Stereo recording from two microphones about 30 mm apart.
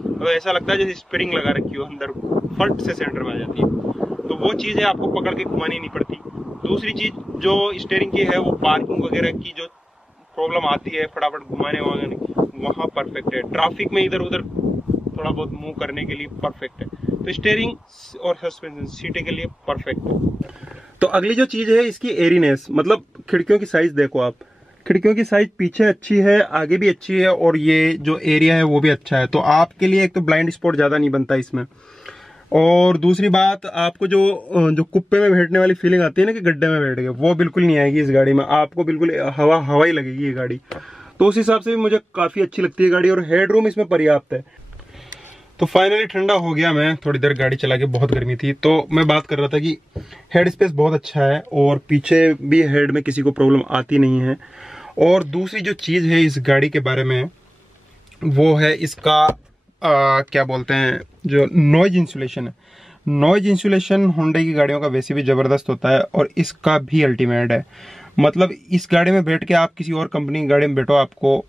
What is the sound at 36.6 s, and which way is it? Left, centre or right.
Speech, centre.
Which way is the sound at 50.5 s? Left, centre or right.
Right.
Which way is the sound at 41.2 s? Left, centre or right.
Right.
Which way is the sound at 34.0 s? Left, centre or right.
Left.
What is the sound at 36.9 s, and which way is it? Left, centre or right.
A man's voice, centre.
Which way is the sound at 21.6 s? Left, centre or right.
Centre.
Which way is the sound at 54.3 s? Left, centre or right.
Centre.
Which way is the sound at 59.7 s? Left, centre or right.
Centre.